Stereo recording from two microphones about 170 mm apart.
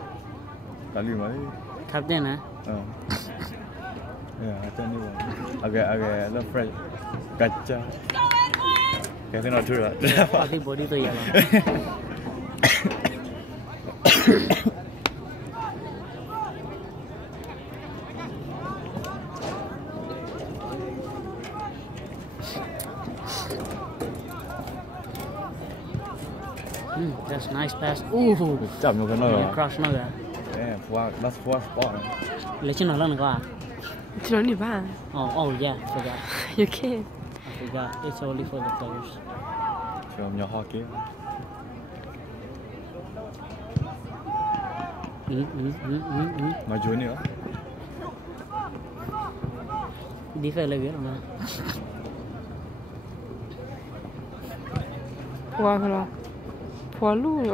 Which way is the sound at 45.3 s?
40° right (ahead or behind).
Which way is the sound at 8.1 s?
35° right (ahead or behind).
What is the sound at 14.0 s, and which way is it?
Cough, 60° left (ahead or behind).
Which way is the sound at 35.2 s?
30° right (ahead or behind).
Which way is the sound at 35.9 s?
Centre (ahead or behind).